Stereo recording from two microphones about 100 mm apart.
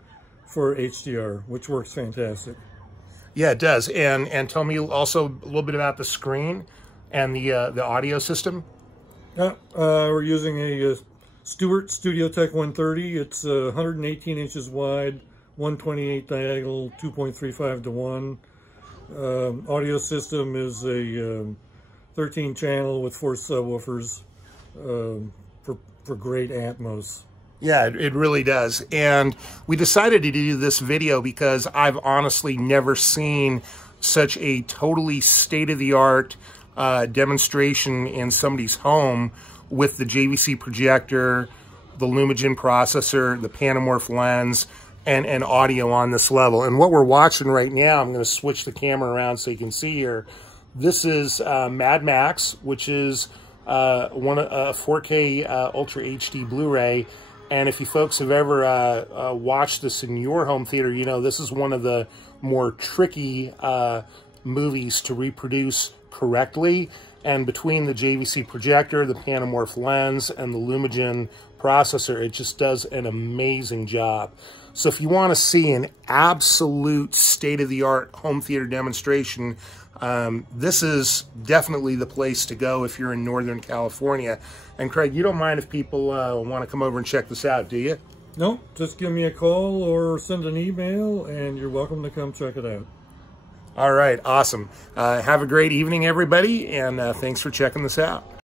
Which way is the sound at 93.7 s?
Centre (ahead or behind).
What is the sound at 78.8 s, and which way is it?
Speech, centre (ahead or behind).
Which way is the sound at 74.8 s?
55° left (ahead or behind).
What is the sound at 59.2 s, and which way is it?
Speech, 55° left (ahead or behind).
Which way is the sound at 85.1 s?
15° left (ahead or behind).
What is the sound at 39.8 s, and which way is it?
Speech, 15° left (ahead or behind).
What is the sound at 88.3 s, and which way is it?
Speech, 25° left (ahead or behind).